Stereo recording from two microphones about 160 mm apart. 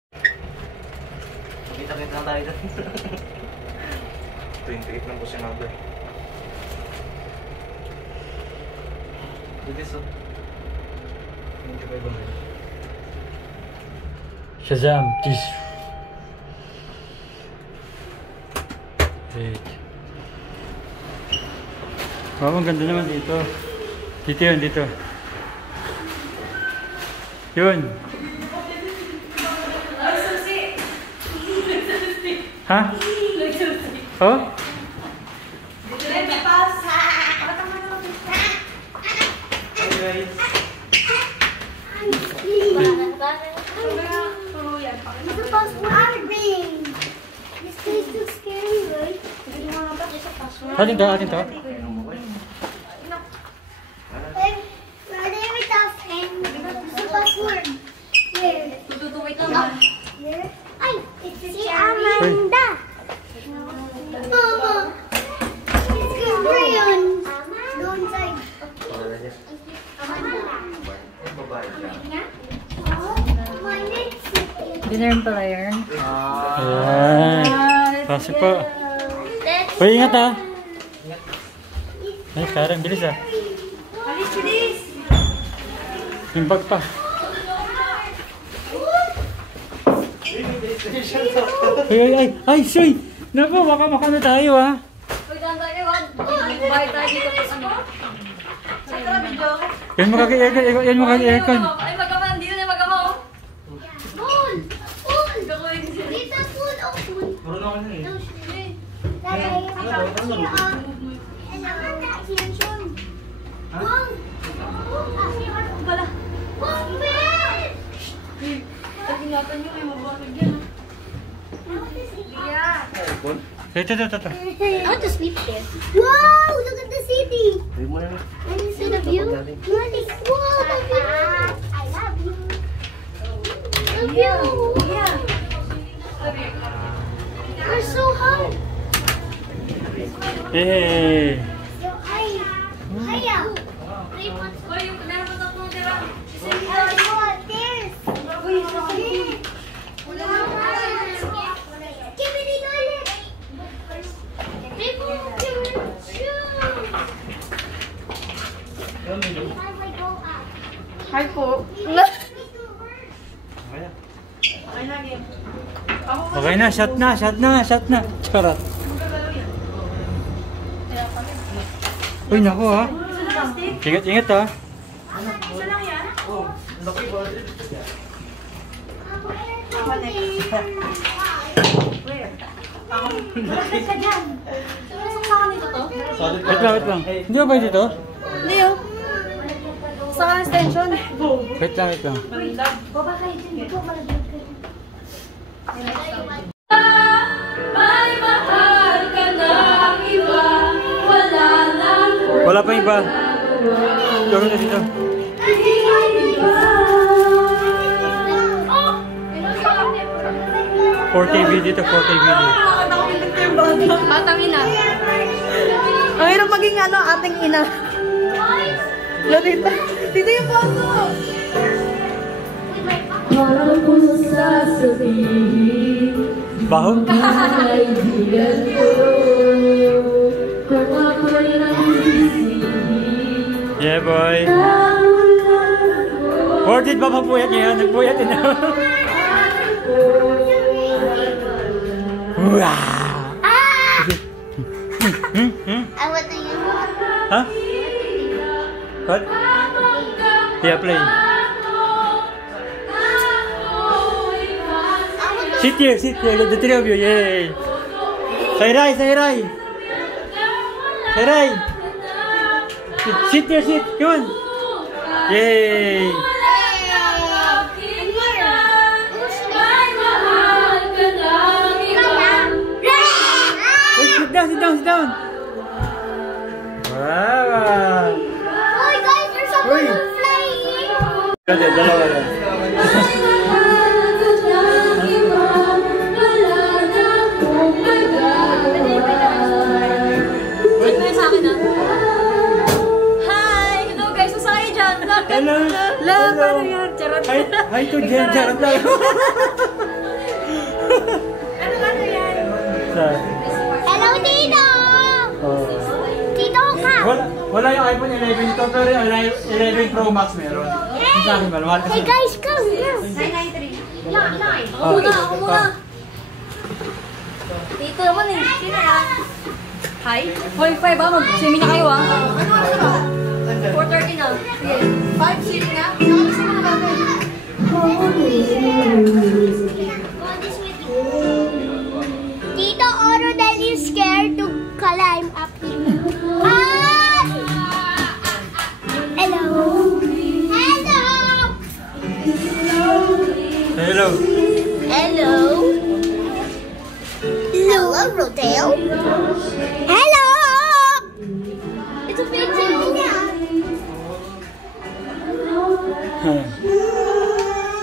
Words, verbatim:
Kita-kita lang tayo dyan. twenty-eight lang po si mother. Dito so. twenty-five lang. Shazam, cheese. Wait. Wow, ang ganda naman dito. Dito yun, dito. Yun. Ha? Oh? Atin to, atin to. Si Amanda. Mama. It's good rayon. Doon side. Amanda. Dinner player. Ayan. Pasok po. Uy, ingat ha. Ay, Karen, bilis ha. Bilis, bilis. Yung bag pa. Ay, ay, ay, ay, soy! Naku, baka makano tayo ha. Uy, daan tayo ha. Bahay tayo dito po ano. Sakra, video. Yan mo kaki-aircon, yan mo kaki-aircon. Ay, magaman, dito na magama oh. Pool! Pool! Dito pool, oh pool. Puro na ako na eh. Ingatan nyo kayo, mabasag yan. Ito, ito, ito. I want to sleep there. Wow! Look at the city! Can you see the view? Wow, the view! I love you! The view! Yeah! We're so high! Hey! So high! Hiya! Hoy, meron pa tatlong tira. Hi po. Okay na, game. Okay na, shot na, shot na, shot na. Charot. Uy, naku ha. Ingat, ingat ha. Isa lang yan? Oo. Laki ba? Ako next. Where? Ako. Malapit ka dyan. Saan dito to? Wait lang, wait lang. Hindi ba ba dito? Hindi oh. Saan extension? Wait lang, wait lang. Baba kayo dyan. Ito, malagyan kayo. Wala pa iba. Gawin na dito. four K video dito, four K video. Batang ina. Ang hirap maging ano, ating ina. Lorita. Dito yung photo. Parang puso sasabihin. Baho? Kaibigan ko. Kung ako'y nagsisihin. Yeah, boy. Worth it ba magpuyat niya yun? Nagpuyat din ako. Wow! Ah! Hmm? Hmm? And what do you want? Huh? What? Yeah, play. Sit here, sit here, the three of you, yay! Say Rai, say Rai! Say Rai! Sit, sit here, sit, come on! Yay! Sit down, sit down, sit down! Wow! Oh guys, there's someone flying! Dalawa lang. Hello! Hello! Paano yan? Charot! Hi, hi to Jen! Charot lang! Ano ano yan? Hello, Tito! Oh. Tito ka! Wala, wala yung iPhone eleven ito, pero yung eleven Pro Max meron. Hey! Hey guys, come! nine nine three. nine nine. Ako muna, ako muna! Tito naman eh. Sino yan? Hi? Hoy, five ba? Mag-semi na kayo ah. Ano oras na ba? four thirty na. Sige. five sili nga? Nakalisin mo na ba ito? Tito Oro, that you scared to climb up here. Ah! Hello! Hello! Hello! Hello! Hello, Rodale! Hello! It's a picture! Hmm.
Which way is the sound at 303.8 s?
30° right (ahead or behind).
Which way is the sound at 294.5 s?
10° left (ahead or behind).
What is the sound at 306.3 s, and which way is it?
Music, 10° left (ahead or behind).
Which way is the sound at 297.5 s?
10° left (ahead or behind).